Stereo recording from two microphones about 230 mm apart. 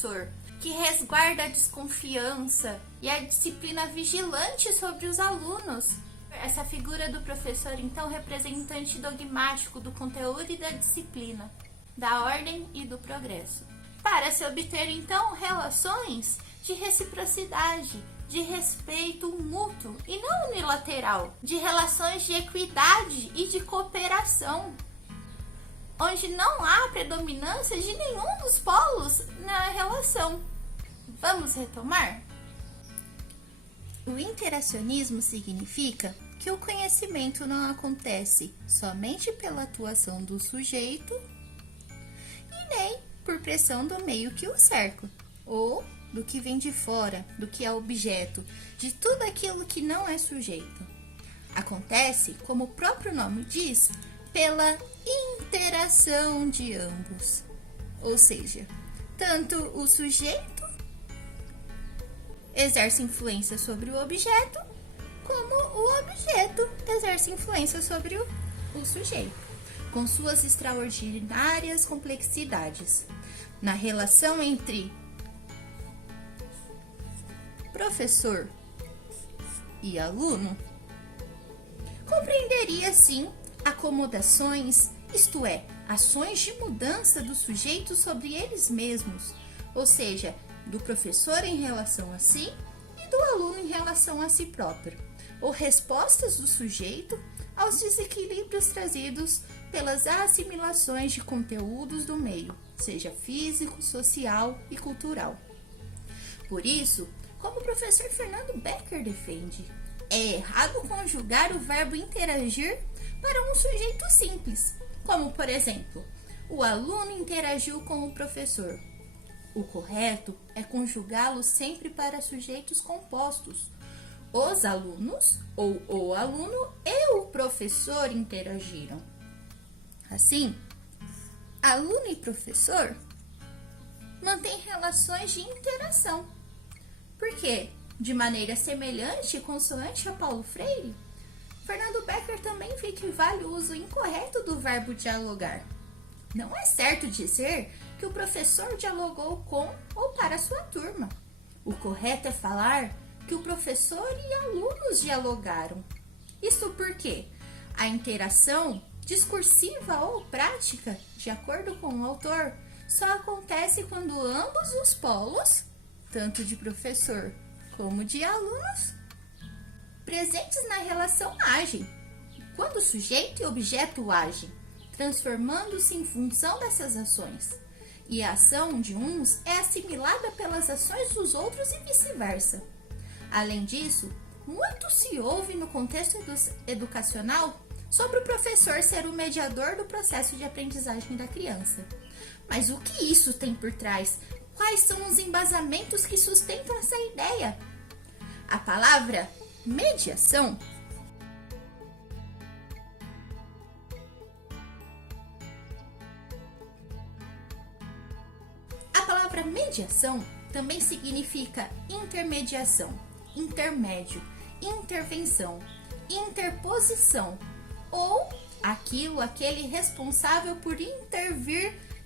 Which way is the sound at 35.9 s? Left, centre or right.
Right.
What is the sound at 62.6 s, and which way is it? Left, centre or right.
A woman's voice, right.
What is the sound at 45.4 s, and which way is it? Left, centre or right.
A woman's voice, right.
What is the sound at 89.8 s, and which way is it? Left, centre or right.
Speech, right.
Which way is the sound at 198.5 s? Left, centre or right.
Right.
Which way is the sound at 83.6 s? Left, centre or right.
Right.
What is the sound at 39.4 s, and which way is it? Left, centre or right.
Speech, right.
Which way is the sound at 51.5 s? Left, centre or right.
Right.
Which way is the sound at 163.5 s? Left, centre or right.
Right.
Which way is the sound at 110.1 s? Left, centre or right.
Right.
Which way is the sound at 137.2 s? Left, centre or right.
Right.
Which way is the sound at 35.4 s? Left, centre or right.
Right.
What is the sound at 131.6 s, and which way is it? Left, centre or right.
A woman's voice, right.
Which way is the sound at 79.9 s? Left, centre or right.
Right.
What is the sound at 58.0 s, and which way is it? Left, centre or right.
A woman's voice, right.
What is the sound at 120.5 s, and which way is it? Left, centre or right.
A woman's voice, right.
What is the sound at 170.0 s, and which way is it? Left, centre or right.
A woman's voice, right.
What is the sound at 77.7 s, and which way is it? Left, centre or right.
A woman's voice, right.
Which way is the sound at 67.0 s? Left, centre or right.
Right.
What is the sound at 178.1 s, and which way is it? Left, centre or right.
A woman's voice, right.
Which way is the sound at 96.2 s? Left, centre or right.
Right.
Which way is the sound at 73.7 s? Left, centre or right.
Right.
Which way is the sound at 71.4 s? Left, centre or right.
Right.